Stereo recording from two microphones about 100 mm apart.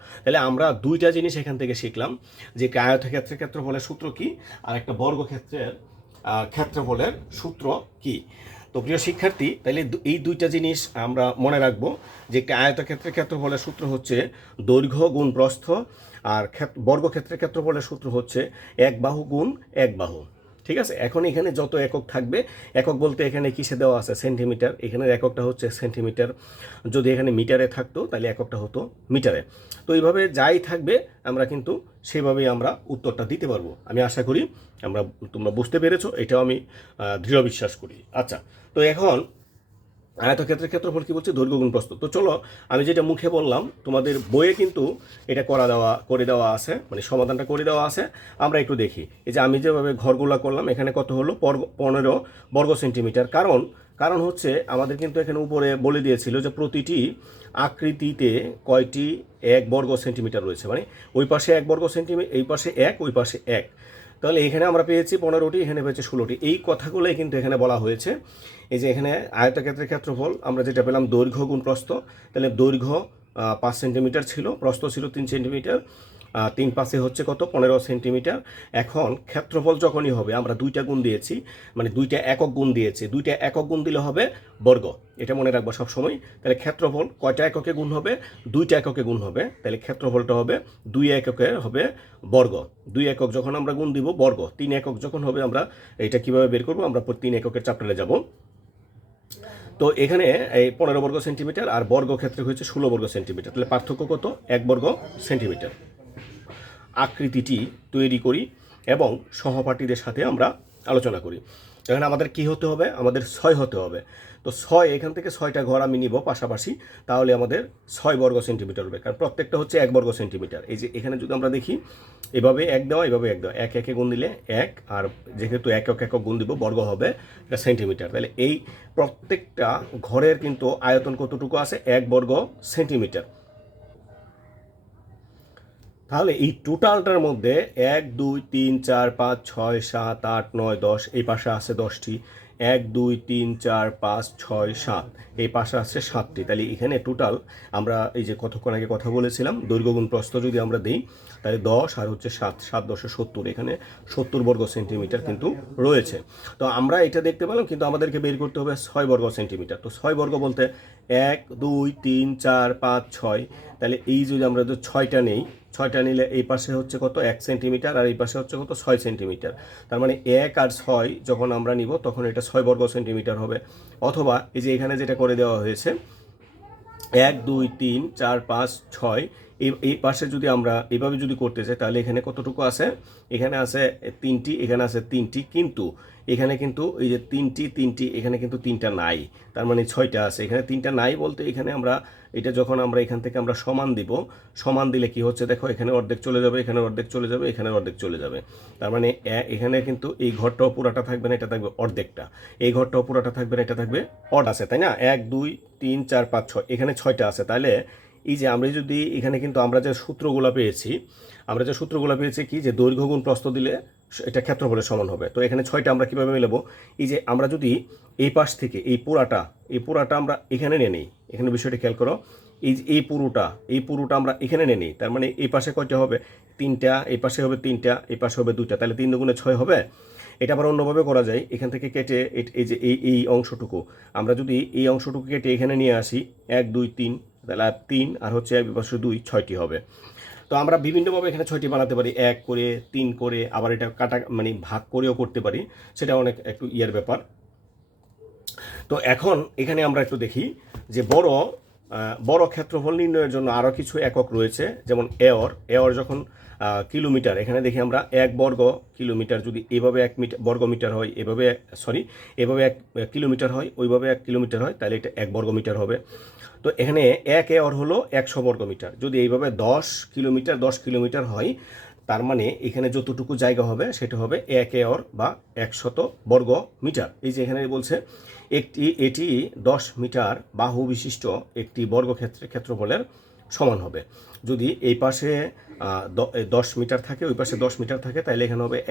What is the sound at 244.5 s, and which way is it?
Speech, 30° left (ahead or behind).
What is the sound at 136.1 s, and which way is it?
Speech, 30° left (ahead or behind).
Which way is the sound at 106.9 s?
15° left (ahead or behind).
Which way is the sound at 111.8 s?
Centre (ahead or behind).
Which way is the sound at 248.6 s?
20° left (ahead or behind).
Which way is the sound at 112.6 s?
20° left (ahead or behind).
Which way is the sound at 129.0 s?
30° left (ahead or behind).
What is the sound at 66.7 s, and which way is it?
Speech, 20° left (ahead or behind).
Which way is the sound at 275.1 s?
25° left (ahead or behind).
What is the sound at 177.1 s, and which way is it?
Speech, 30° left (ahead or behind).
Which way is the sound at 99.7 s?
20° left (ahead or behind).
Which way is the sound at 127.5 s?
5° left (ahead or behind).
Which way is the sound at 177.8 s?
30° left (ahead or behind).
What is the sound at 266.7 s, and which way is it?
Speech, 20° left (ahead or behind).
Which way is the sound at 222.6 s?
20° left (ahead or behind).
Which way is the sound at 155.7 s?
30° left (ahead or behind).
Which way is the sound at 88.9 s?
15° left (ahead or behind).